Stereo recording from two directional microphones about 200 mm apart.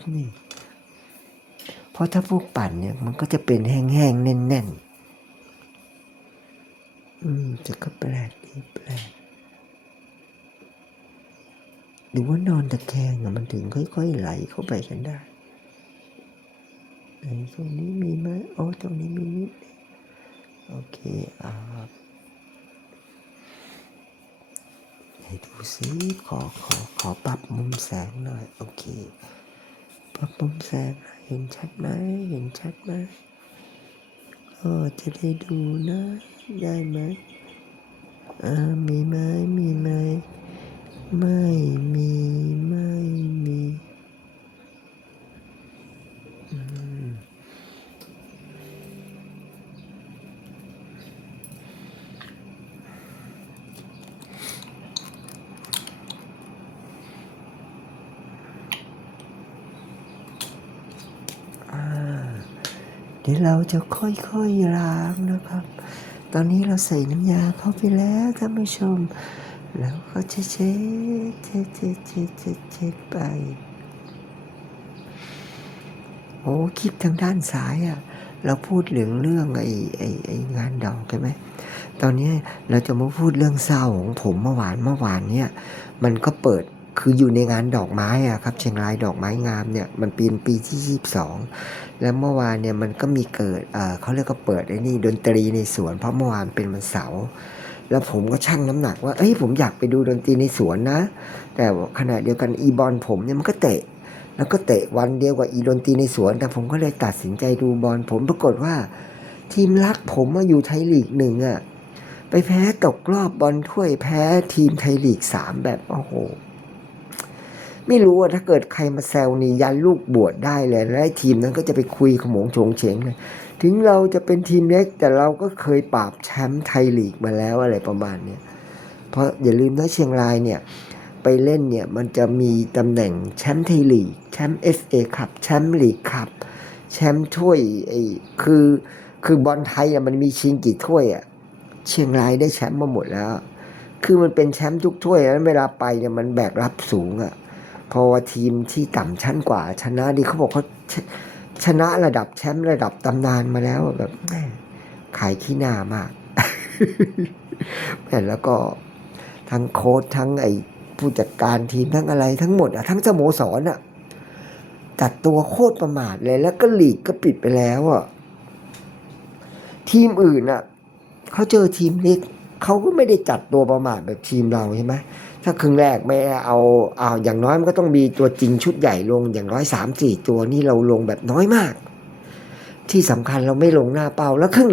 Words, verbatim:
นี่เพราะถ้าพวกปั่นเนี่ยมันก็จะเป็นแห้งๆแน่นๆอืมจะก็แปลกดีแปลกหรือว่านอนตะแคงอะมันถึงค่อยๆไหลเข้าไปกันได้ไหนตรงนี้มีไหมโอ้ตรงนี้มีนิดโอเคอ่าให้ดูซิขอขอขอปรับมุมแสงหน่อยโอเคปรับมุมแสงเห็นชัดไหมเห็นชัดไหมเออจะได้ดูนะได้ไหมอ่ามีไหมมีไหมไม่มีไม่มีอืมเดี๋ยวเราจะค่อยๆล้างนะครับตอนนี้เราใส่น้ำยาเข้าไปแล้วท่านผู้ชมแล้วก็จะเช็ดเช็ดเช็ดเช็ดเช็ดเช็ดไปโอ้คลิปทางด้านซ้ายอ่ะเราพูดเรื่องเรื่องไอ้ไอ้ไอ้งานดอกใช่ไหมตอนนี้เราจะมาพูดเรื่องเศร้าของผมเมื่อวานเมื่อวานเนี่ยมันก็เปิดคืออยู่ในงานดอกไม้อะครับเชียงรายดอกไม้งามเนี่ยมันเป็นปีที่ยี่สิบสองแล้วเมื่อวานเนี่ยมันก็มีเกิดเอ่อเขาเรียกว่าเปิดไอ้นี่ดนตรีในสวนเพราะเมื่อวานเป็นวันเสาร์แล้วผมก็ชั่งน้ำหนักว่าเอ้ยผมอยากไปดูดนตรีในสวนนะแต่ขณะเดียวกันอีบอลผมเนี่ยมันก็เตะแล้วก็เตะวันเดียวกับอีดนตรีในสวนแต่ผมก็เลยตัดสินใจดูบอลผมปรากฏว่าทีมรักผมมาอยู่ไทยลีกหนึ่งอะไปแพ้ตกรอบบอลถ้วยแพ้ทีมไทยลีกสามแบบโอ้โหไม่รู้ว่าถ้าเกิดใครมาแซวนี่ยันลูกบวชได้เลยและทีมนั้นก็จะไปคุยขโมงโฉงเฉงเลยถึงเราจะเป็นทีมเล็กแต่เราก็เคยปราบแชมป์ไทยลีกมาแล้วอะไรประมาณนี้เพราะอย่าลืมนะเชียงรายเนี่ยไปเล่นเนี่ยมันจะมีตำแหน่งแชมป์ไทยลีกแชมป์ เอฟ เอ คัพแชมป์ลีกคัพแชมป์ถ้วยไอ้คือคือบอลไทยอะมันมีชิงกี่ถ้วยอะเชียงรายได้แชมป์มาหมดแล้วคือมันเป็นแชมป์ทุกถ้วยแล้วเวลาไปเนี่ยมันแบกรับสูงอะพอว่าทีมที่ต่ำชั้นกว่าชนะดีเขาบอกเขาชนะระดับแชมป์ระดับตำนานมาแล้วแบบขายขี้หน้ามาก แล้วก็ทั้งโค้ชทั้งไอ้ผู้จัดการทีมทั้งอะไรทั้งหมดอะทั้งสโมสรอะจัดตัวโคตรประมาทเลยแล้วก็ลีกก็ปิดไปแล้วอะทีมอื่นอะเขาเจอทีมเล็กเขาก็ไม่ได้จัดตัวประมาทแบบทีมเราใช่ไหมถ้าครึ่งแรกไม่เอาเอาอย่างน้อยมันก็ต้องมีตัวจริงชุดใหญ่ลงอย่างน้อยสามสี่ตัวนี่เราลงแบบน้อยมากที่สำคัญเราไม่ลงหน้าเป้าแล้วครึ่ง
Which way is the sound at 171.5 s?
5° right (ahead or behind).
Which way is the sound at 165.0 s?
15° right (ahead or behind).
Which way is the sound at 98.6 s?
15° left (ahead or behind).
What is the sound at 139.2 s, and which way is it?
Speech, 15° left (ahead or behind).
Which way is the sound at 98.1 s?
30° left (ahead or behind).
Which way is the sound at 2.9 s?
15° right (ahead or behind).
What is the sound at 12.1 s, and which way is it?
Speech, 20° left (ahead or behind).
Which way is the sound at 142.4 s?
10° left (ahead or behind).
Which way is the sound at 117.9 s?
10° left (ahead or behind).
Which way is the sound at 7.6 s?
20° left (ahead or behind).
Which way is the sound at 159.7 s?
15° right (ahead or behind).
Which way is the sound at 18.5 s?
5° left (ahead or behind).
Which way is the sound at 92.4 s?
5° left (ahead or behind).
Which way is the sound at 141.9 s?
30° left (ahead or behind).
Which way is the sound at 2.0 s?
Centre (ahead or behind).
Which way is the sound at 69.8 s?
5° left (ahead or behind).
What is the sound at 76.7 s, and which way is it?
Speech, 5° left (ahead or behind).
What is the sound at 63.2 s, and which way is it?
Speech, 15° right (ahead or behind).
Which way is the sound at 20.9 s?
5° left (ahead or behind).